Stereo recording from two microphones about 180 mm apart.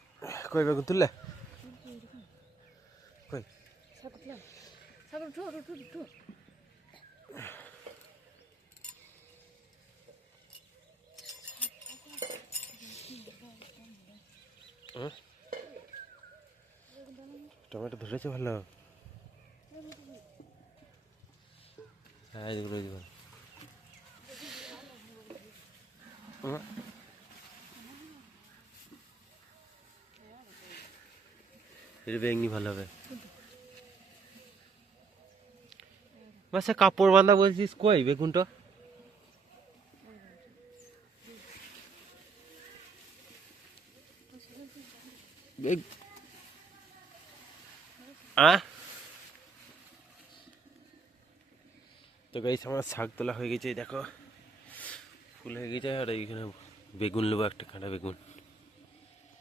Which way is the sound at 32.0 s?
10° left (ahead or behind).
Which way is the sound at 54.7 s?
10° left (ahead or behind).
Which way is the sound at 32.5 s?
Centre (ahead or behind).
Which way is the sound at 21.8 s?
10° left (ahead or behind).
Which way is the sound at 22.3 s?
30° left (ahead or behind).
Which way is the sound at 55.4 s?
10° left (ahead or behind).